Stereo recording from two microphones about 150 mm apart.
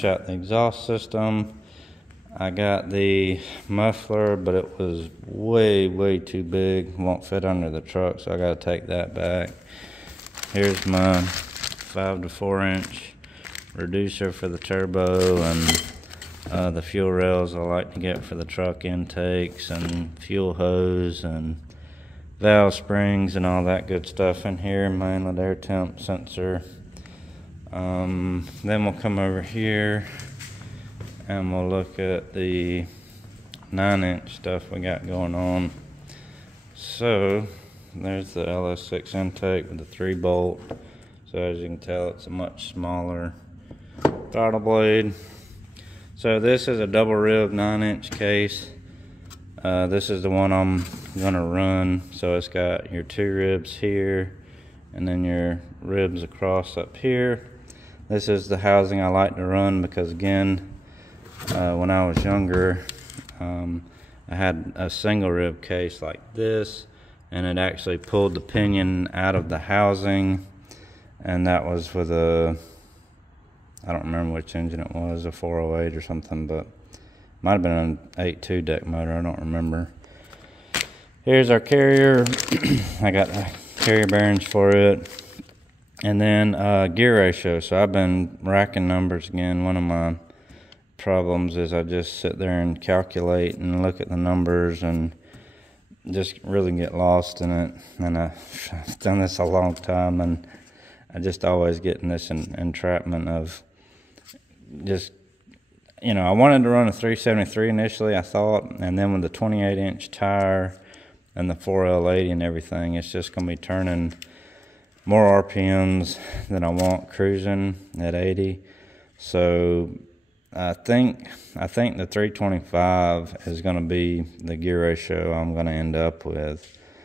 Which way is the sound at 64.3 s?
5° right (ahead or behind).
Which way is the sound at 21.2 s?
15° right (ahead or behind).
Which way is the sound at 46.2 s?
Centre (ahead or behind).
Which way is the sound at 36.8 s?
10° right (ahead or behind).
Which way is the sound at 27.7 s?
Centre (ahead or behind).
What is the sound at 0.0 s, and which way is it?
Speech, centre (ahead or behind).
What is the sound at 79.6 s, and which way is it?
Speech, 30° right (ahead or behind).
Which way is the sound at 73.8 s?
15° right (ahead or behind).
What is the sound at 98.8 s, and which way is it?
Speech, 30° right (ahead or behind).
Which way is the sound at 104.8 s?
10° right (ahead or behind).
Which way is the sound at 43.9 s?
5° right (ahead or behind).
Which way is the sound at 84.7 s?
10° right (ahead or behind).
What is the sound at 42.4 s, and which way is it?
Speech, centre (ahead or behind).